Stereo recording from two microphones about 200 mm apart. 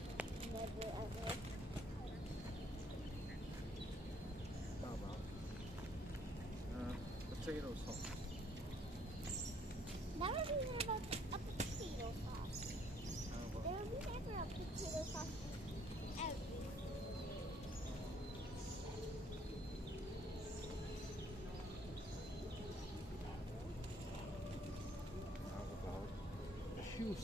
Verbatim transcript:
Baba. Uh, potato sauce. Never been about a potato sauce. Oh, well. There will be never a potato sauce ever. How about a shoe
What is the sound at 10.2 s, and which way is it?
Children playing, 30° right (ahead or behind).